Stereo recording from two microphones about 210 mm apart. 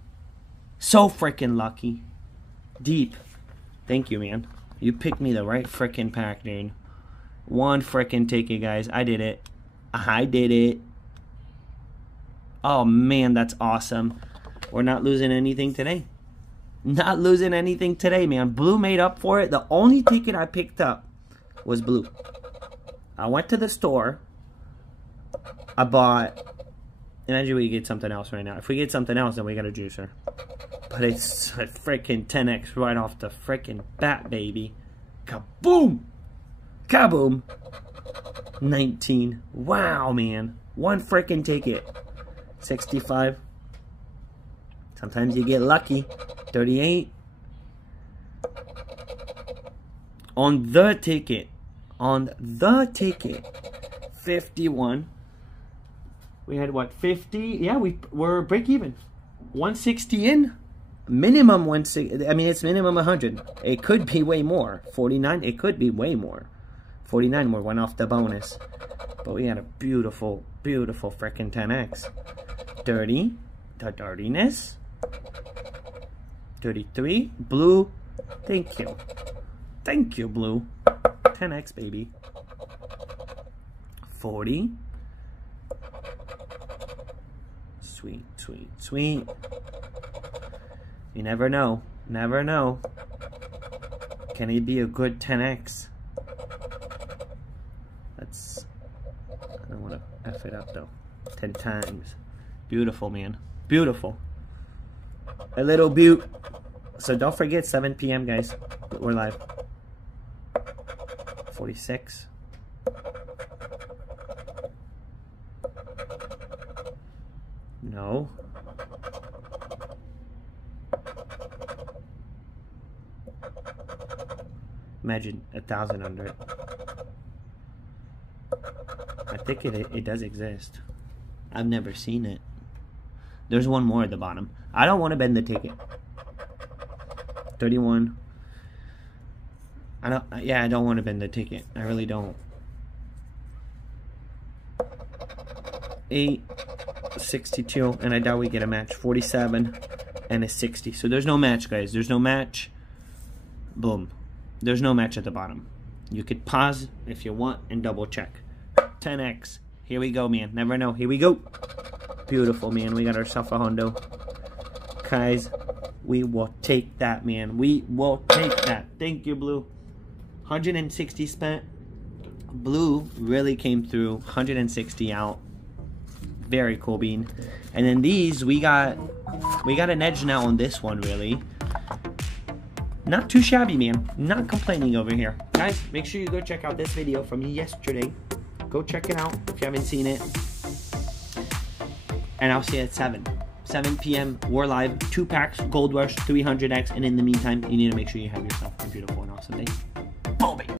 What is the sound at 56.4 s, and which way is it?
Speech, centre (ahead or behind).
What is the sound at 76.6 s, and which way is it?
Speech, 10° right (ahead or behind).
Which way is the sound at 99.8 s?
15° right (ahead or behind).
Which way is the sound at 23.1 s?
15° right (ahead or behind).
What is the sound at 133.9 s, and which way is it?
Speech, centre (ahead or behind).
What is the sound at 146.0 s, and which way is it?
Speech, 5° right (ahead or behind).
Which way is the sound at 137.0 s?
10° right (ahead or behind).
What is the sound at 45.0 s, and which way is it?
Speech, 15° right (ahead or behind).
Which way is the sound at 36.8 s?
15° right (ahead or behind).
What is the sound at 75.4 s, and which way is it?
Music, 5° left (ahead or behind).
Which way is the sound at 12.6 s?
Centre (ahead or behind).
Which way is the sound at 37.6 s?
5° left (ahead or behind).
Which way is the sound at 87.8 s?
10° right (ahead or behind).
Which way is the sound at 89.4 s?
5° left (ahead or behind).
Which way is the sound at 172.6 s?
Centre (ahead or behind).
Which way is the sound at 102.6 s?
Centre (ahead or behind).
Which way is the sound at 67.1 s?
15° right (ahead or behind).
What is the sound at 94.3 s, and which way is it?
Speech, 15° right (ahead or behind).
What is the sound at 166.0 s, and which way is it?
Speech, 15° right (ahead or behind).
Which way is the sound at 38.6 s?
15° right (ahead or behind).